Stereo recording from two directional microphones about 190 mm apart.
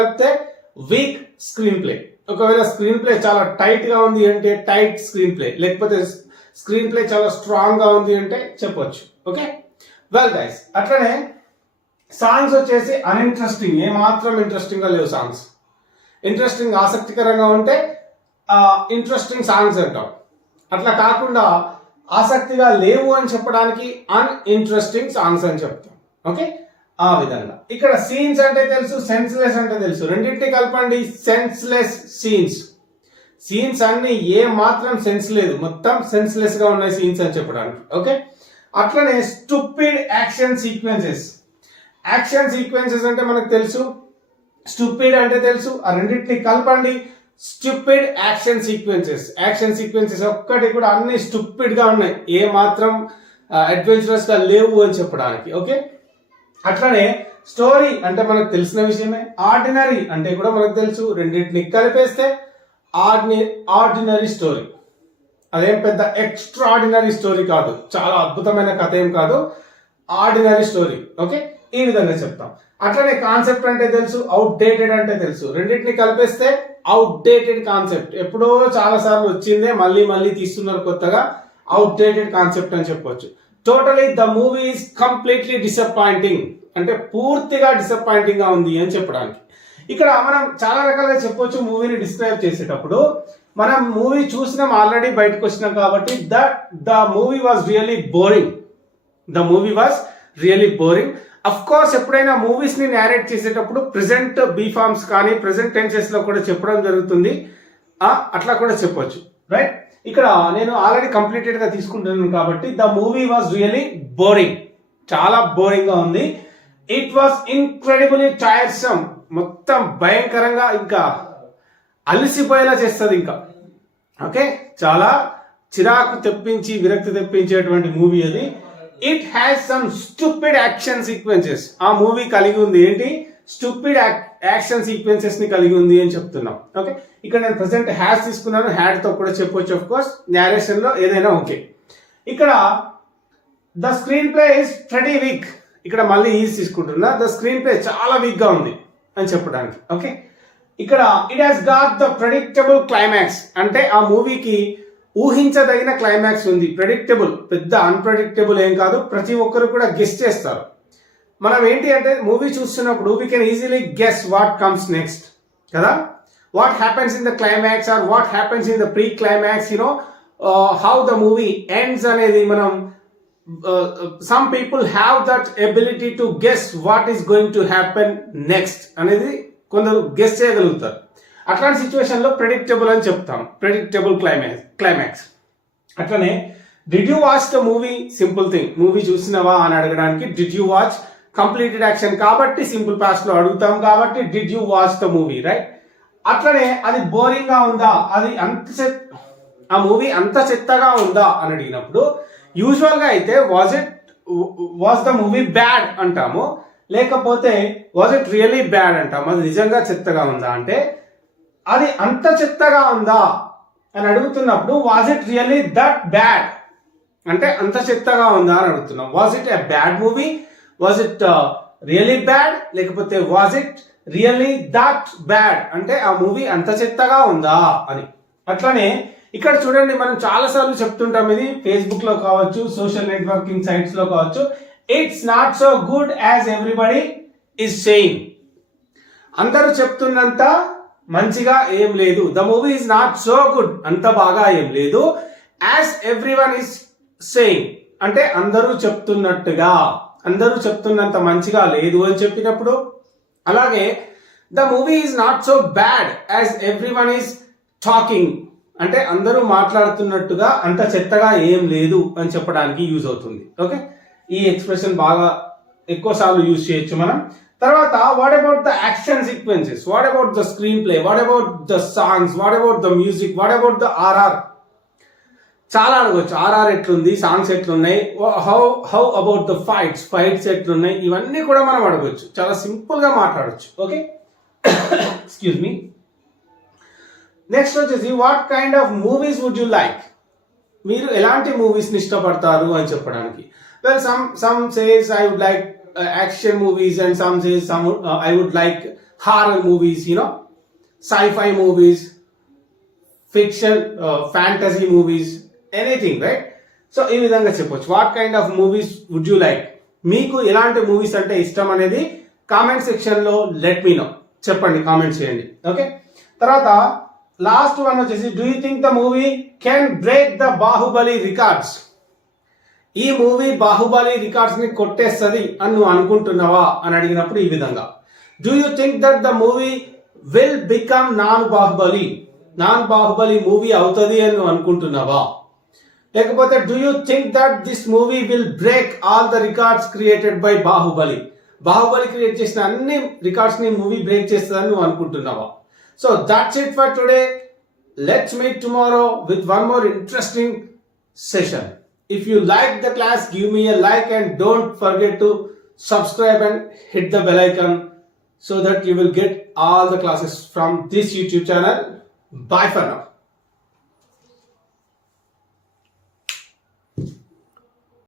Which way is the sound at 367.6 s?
50° right (ahead or behind).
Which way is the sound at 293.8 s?
20° right (ahead or behind).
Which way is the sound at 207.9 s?
5° right (ahead or behind).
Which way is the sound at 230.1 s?
10° right (ahead or behind).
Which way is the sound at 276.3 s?
10° right (ahead or behind).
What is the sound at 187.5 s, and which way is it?
Speech, 5° right (ahead or behind).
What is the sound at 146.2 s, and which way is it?
Speech, 20° right (ahead or behind).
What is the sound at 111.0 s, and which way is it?
Speech, centre (ahead or behind).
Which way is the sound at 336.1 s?
25° right (ahead or behind).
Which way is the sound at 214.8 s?
Centre (ahead or behind).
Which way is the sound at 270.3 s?
25° right (ahead or behind).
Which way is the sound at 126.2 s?
Centre (ahead or behind).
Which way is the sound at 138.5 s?
15° right (ahead or behind).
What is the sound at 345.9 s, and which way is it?
Speech, 25° right (ahead or behind).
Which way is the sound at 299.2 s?
20° right (ahead or behind).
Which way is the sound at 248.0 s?
20° right (ahead or behind).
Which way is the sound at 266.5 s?
5° right (ahead or behind).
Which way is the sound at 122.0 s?
10° right (ahead or behind).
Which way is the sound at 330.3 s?
15° right (ahead or behind).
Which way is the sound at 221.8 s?
15° right (ahead or behind).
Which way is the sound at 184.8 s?
10° right (ahead or behind).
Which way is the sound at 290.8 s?
25° right (ahead or behind).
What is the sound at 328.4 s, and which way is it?
Speech, 25° right (ahead or behind).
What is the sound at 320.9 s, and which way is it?
Speech, 15° right (ahead or behind).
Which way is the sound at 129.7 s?
Centre (ahead or behind).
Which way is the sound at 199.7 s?
15° right (ahead or behind).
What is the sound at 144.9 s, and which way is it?
Speech, centre (ahead or behind).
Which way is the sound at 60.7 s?
25° right (ahead or behind).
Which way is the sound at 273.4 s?
25° right (ahead or behind).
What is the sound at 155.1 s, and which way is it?
Speech, 15° right (ahead or behind).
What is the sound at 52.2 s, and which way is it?
Speech, 25° right (ahead or behind).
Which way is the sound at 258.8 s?
20° right (ahead or behind).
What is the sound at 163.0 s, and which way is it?
Speech, 15° right (ahead or behind).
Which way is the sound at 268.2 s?
Centre (ahead or behind).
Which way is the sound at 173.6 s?
15° right (ahead or behind).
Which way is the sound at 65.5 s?
25° right (ahead or behind).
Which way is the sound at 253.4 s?
25° right (ahead or behind).